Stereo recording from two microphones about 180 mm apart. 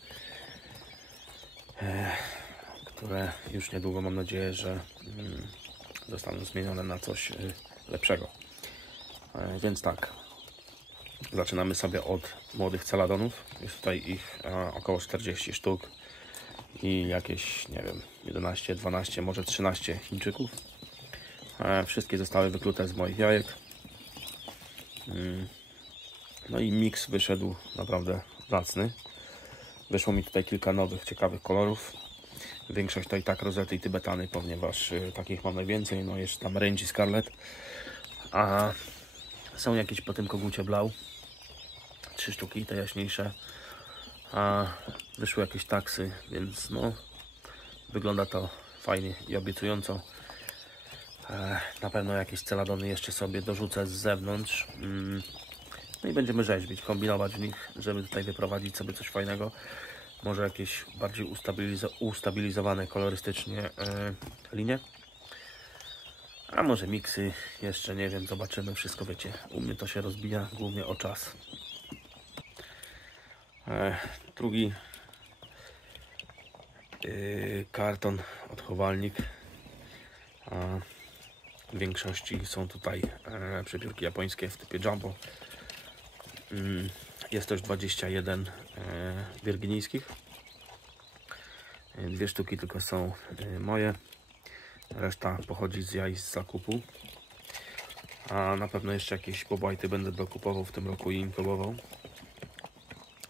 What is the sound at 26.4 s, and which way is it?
Speech, 5° left (ahead or behind).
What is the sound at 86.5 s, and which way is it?
Speech, 10° left (ahead or behind).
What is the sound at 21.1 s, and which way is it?
Speech, 10° right (ahead or behind).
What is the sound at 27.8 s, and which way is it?
Speech, 15° left (ahead or behind).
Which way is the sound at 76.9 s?
Centre (ahead or behind).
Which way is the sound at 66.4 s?
5° right (ahead or behind).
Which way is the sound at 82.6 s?
Centre (ahead or behind).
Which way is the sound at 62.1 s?
Centre (ahead or behind).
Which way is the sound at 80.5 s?
Centre (ahead or behind).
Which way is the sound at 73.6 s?
Centre (ahead or behind).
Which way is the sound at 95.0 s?
15° right (ahead or behind).